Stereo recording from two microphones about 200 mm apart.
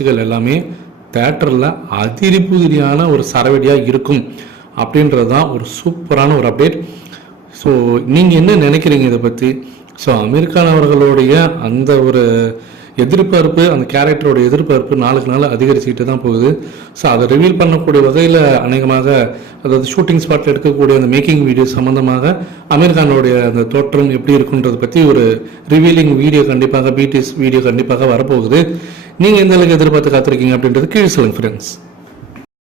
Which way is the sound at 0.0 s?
55° right (ahead or behind).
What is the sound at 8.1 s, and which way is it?
A man's voice, 55° right (ahead or behind).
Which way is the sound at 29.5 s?
55° right (ahead or behind).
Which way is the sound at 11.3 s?
55° right (ahead or behind).